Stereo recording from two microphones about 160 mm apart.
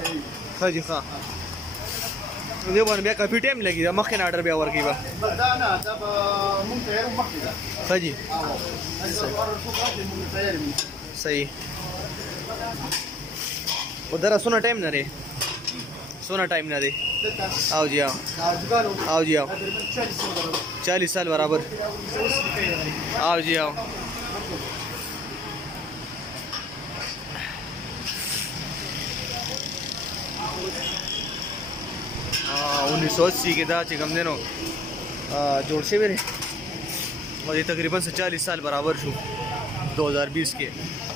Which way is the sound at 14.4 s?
20° right (ahead or behind).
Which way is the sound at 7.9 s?
15° right (ahead or behind).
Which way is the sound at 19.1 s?
25° right (ahead or behind).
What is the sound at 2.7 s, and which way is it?
Speech, 15° right (ahead or behind).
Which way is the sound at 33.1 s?
10° right (ahead or behind).